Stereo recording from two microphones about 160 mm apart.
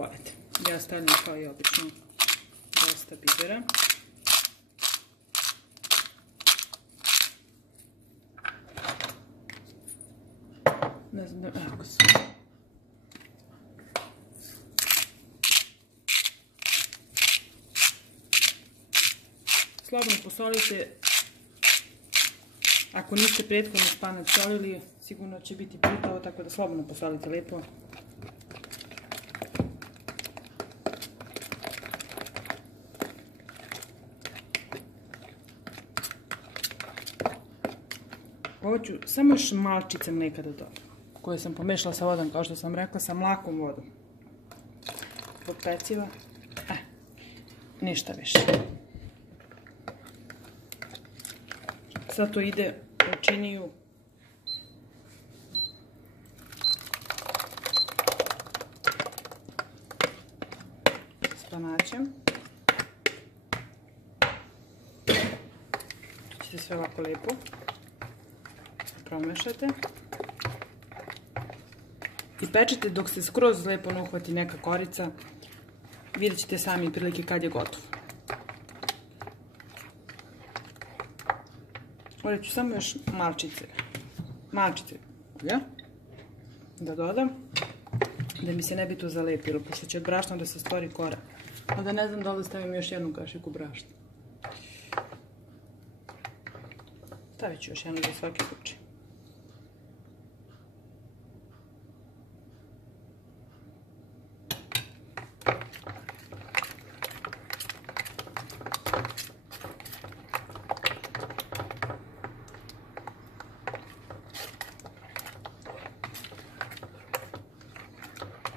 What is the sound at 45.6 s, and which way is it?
Speech, 60° left (ahead or behind).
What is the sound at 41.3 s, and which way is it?
Speech, 30° left (ahead or behind).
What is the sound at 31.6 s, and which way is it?
Typing, 15° left (ahead or behind).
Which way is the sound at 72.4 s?
35° left (ahead or behind).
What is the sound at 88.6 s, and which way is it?
Speech, 45° left (ahead or behind).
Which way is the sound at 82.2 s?
45° left (ahead or behind).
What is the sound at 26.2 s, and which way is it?
Speech, 50° left (ahead or behind).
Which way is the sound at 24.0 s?
35° left (ahead or behind).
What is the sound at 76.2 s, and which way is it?
Speech, 40° left (ahead or behind).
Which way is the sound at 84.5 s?
45° left (ahead or behind).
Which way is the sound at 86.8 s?
40° left (ahead or behind).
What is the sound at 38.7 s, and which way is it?
Speech, 50° left (ahead or behind).